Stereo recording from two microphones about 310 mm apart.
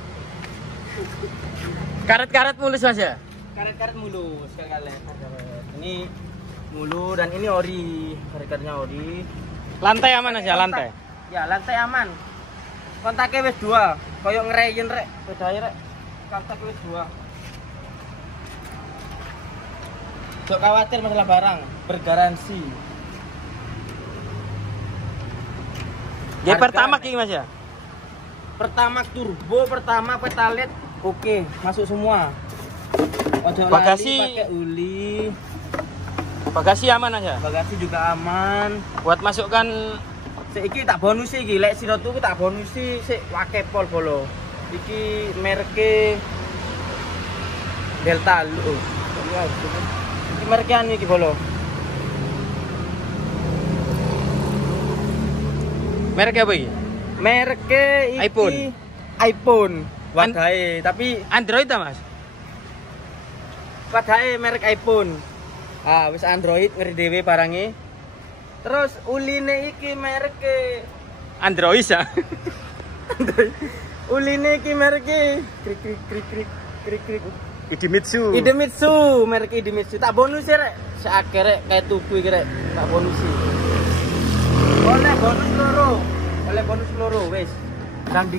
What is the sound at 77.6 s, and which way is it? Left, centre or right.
Speech, centre.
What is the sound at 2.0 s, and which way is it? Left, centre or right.
Speech, centre.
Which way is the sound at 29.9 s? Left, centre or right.
Centre.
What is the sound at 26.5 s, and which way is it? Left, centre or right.
Speech, centre.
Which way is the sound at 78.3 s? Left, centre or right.
Centre.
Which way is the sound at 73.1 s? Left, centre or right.
Centre.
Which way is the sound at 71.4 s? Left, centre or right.
Centre.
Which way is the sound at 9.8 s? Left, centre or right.
Centre.